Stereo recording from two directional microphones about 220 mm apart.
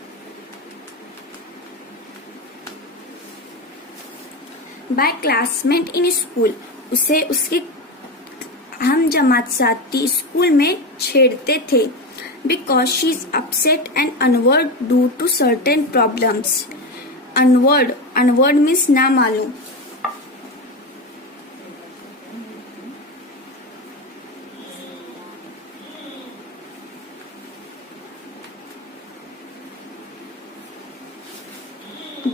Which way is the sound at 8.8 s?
45° left (ahead or behind).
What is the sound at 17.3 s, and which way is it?
A woman's voice, 45° left (ahead or behind).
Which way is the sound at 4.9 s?
45° left (ahead or behind).